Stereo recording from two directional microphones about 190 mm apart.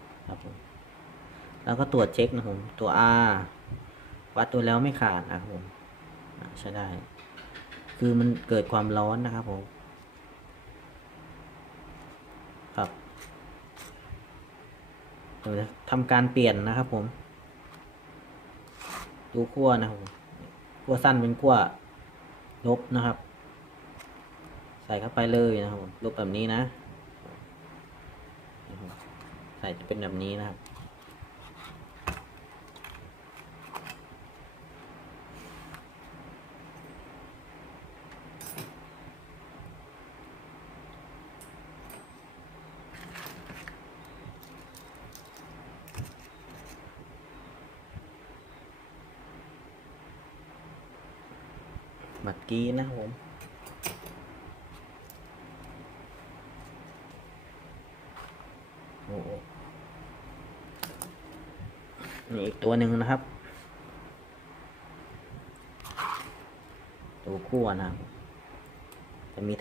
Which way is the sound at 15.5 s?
30° right (ahead or behind).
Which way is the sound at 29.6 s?
25° right (ahead or behind).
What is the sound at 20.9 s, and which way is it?
Speech, 30° right (ahead or behind).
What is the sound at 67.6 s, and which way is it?
Speech, 20° right (ahead or behind).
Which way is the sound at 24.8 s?
25° right (ahead or behind).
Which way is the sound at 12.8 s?
25° right (ahead or behind).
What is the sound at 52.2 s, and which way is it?
Speech, 40° right (ahead or behind).